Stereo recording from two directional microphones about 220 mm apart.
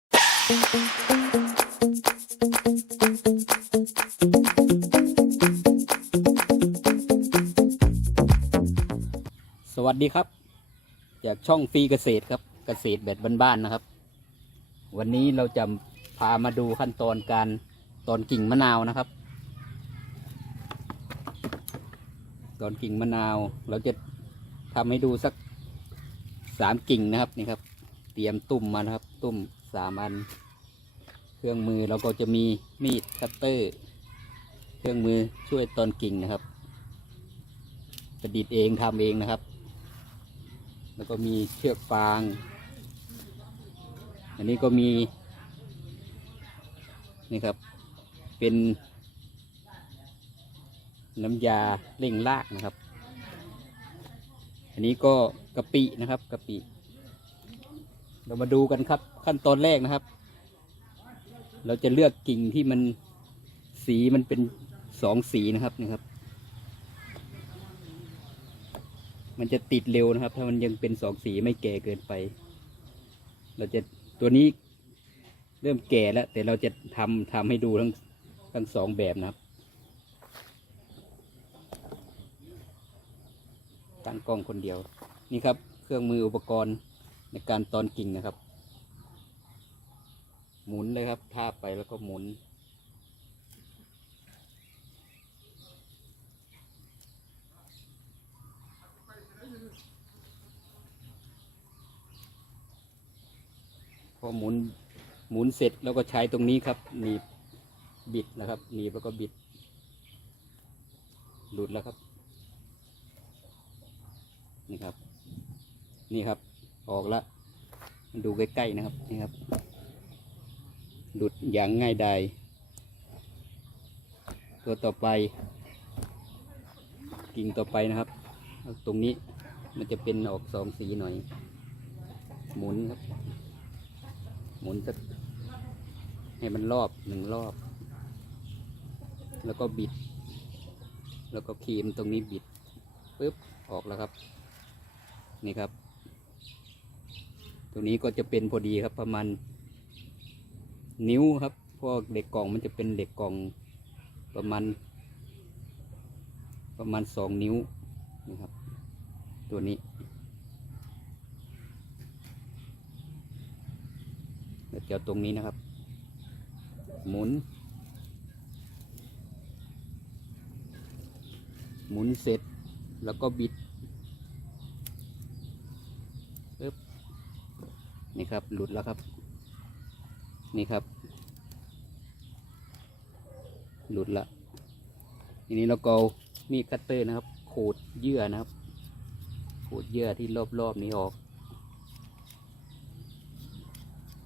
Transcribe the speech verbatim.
สวัสดีครับจากช่องฟรีเกษตรครับเกษตรแบบบ้านๆนะครับวันนี้เราจะพามาดูขั้นตอนการตอนกิ่งมะนาวนะครับตอนกิ่งมะนาวเราจะทำให้ดูสักสามกิ่งนะครับนี่ครับเตรียมตุ่มมานะครับตุ่มสามอันเครื่องมือเราก็จะมีมีดคัตเตอร์เครื่องมือช่วยตอนกิ่งนะครับประดิษฐ์เองทำเองนะครับแล้วก็มีเชือกฟางอันนี้ก็มีนี่ครับเป็นน้ำยาเร่งรากนะครับอันนี้ก็กะปินะครับกะปิเรามาดูกันครับขั้นตอนแรกนะครับเราจะเลือกกิ่งที่มันสีมันเป็นสองสีนะครับนี่ครับมันจะติดเร็วนะครับถ้ามันยังเป็นสองสีไม่แก่เกินไปเราจะตัวนี้เริ่มแก่แล้วแต่เราจะทำทำให้ดูทั้งทั้งสองแบบนะครับตั้งกล้องคนเดียวนี่ครับเครื่องมืออุปกรณ์ในการตอนกิ่งนะครับหมุนเลยครับทาบไปแล้วก็หมุนพอหมุนหมุนเสร็จแล้วก็ใช้ตรงนี้ครับหนีบบิดนะครับหนีบแล้วก็บิดหลุดแล้วครับนี่ครับนี่ครับออกแล้วดูใกล้ๆนะครับนี่ครับหลุดอย่างง่ายดายตัวต่อไปกิ่งต่อไปนะครับตรงนี้มันจะเป็นออกสองสีหน่อยหมุนครับหมุนสักให้มันรอบหนึ่งรอบแล้วก็บิดแล้วก็ครีมตรงนี้บิดปึ๊บออกแล้วครับนี่ครับตัวนี้ก็จะเป็นพอดีครับประมาณนิ้วครับเพราะเหล็กกล่องมันจะเป็นเหล็กกล่องประมาณประมาณสองนิ้วนะครับตัวนี้แล้วจะตรงนี้นะครับหมุนหมุนเสร็จแล้วก็บิดปึ๊บนี่ครับหลุดแล้วครับนี่ครับหลุดละทีนี้เราก็มีคัตเตอร์นะครับขูดเยื่อนะครับขูดเยื่อที่รอบๆนี้ออก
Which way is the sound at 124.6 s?
30° left (ahead or behind).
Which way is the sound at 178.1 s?
25° left (ahead or behind).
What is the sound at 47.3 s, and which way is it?
Speech, 30° left (ahead or behind).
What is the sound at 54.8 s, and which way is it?
Speech, 25° left (ahead or behind).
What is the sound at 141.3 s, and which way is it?
Speech, 25° left (ahead or behind).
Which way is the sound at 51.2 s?
25° left (ahead or behind).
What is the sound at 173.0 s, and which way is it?
Speech, 25° left (ahead or behind).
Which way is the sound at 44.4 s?
20° left (ahead or behind).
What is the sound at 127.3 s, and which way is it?
Speech, 30° left (ahead or behind).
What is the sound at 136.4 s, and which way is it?
Speech, 20° left (ahead or behind).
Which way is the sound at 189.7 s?
20° left (ahead or behind).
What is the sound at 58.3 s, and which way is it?
Speech, 20° left (ahead or behind).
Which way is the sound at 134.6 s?
20° left (ahead or behind).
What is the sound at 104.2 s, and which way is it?
Speech, 25° left (ahead or behind).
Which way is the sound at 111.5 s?
25° left (ahead or behind).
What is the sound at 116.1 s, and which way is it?
Speech, 30° left (ahead or behind).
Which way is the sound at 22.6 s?
25° left (ahead or behind).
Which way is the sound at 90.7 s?
25° left (ahead or behind).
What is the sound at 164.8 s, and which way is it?
Speech, 25° left (ahead or behind).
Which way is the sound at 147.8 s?
25° left (ahead or behind).